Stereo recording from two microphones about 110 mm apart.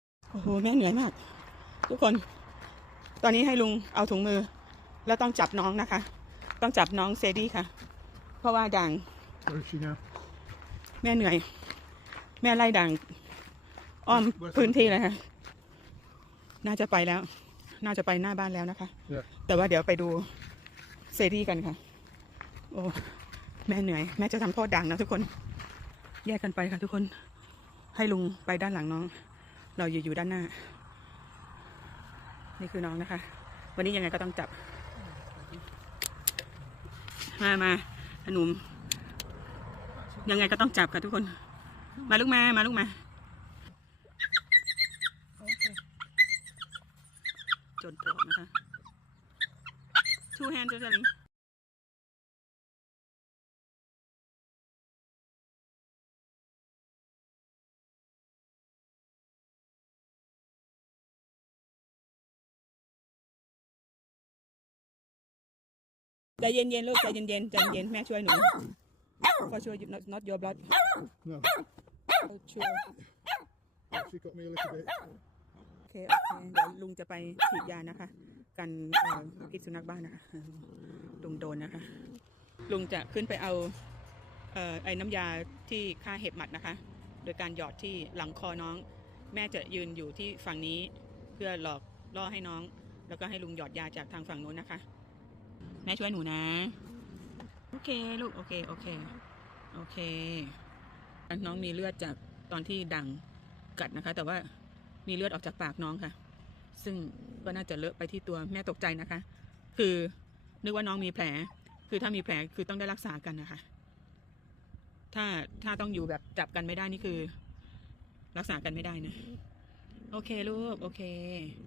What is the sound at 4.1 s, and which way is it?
A woman's voice, 40° right (ahead or behind).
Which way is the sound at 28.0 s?
35° right (ahead or behind).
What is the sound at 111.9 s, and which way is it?
Speech, 70° right (ahead or behind).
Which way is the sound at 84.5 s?
45° right (ahead or behind).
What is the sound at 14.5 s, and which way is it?
A woman's voice, 30° right (ahead or behind).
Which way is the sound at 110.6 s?
60° right (ahead or behind).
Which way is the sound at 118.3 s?
60° right (ahead or behind).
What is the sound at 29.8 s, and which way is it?
Speech, 35° right (ahead or behind).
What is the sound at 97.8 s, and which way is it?
Speech, 45° right (ahead or behind).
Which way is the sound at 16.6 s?
50° right (ahead or behind).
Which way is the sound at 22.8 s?
45° right (ahead or behind).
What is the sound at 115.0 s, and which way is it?
Speech, 60° right (ahead or behind).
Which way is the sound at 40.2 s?
20° right (ahead or behind).